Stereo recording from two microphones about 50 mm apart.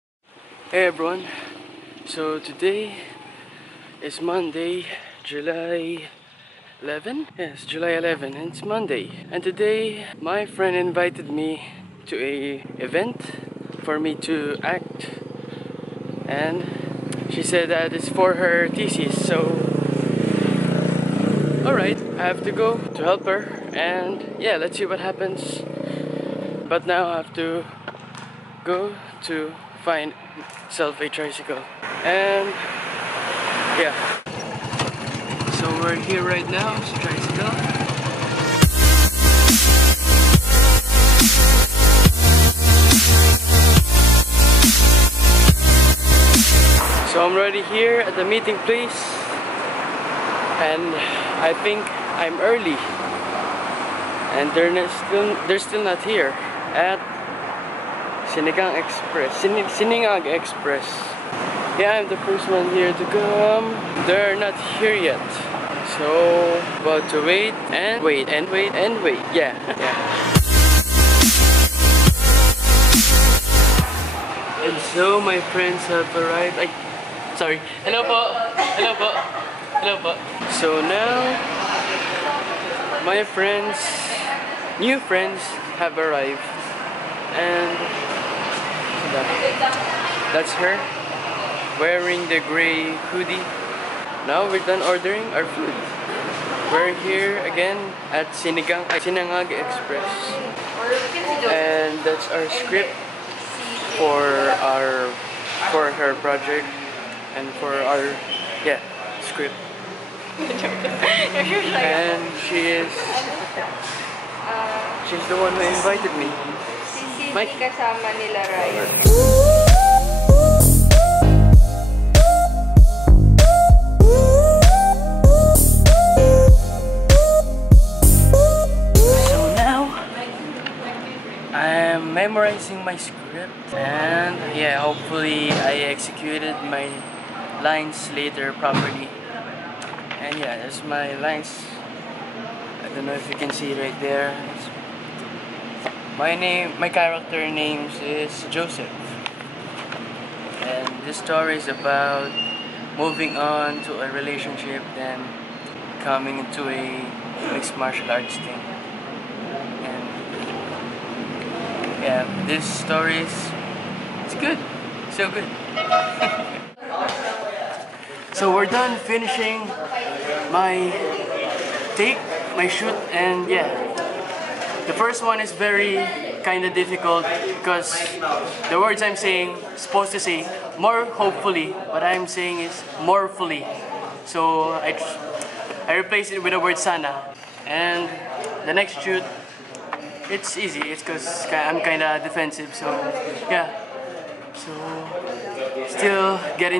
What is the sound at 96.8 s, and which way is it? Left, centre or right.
Speech, centre.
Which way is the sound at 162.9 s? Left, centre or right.
Centre.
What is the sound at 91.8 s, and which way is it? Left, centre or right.
Speech, centre.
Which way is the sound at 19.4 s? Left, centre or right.
Right.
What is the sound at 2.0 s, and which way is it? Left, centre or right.
Speech, centre.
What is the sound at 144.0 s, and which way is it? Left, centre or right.
Speech, centre.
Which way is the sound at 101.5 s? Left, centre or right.
Right.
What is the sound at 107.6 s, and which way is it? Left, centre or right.
Speech, centre.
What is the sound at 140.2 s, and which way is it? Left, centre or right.
Speech, centre.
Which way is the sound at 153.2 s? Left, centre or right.
Centre.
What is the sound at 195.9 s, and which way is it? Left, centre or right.
Speech, centre.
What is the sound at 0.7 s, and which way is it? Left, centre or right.
Speech, centre.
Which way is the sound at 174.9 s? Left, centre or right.
Centre.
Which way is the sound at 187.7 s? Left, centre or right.
Centre.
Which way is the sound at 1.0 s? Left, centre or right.
Right.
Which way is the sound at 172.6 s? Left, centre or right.
Centre.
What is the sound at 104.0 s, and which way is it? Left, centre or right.
Speech, centre.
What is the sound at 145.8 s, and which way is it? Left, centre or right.
Speech, centre.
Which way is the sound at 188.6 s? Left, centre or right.
Centre.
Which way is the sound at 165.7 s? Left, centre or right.
Centre.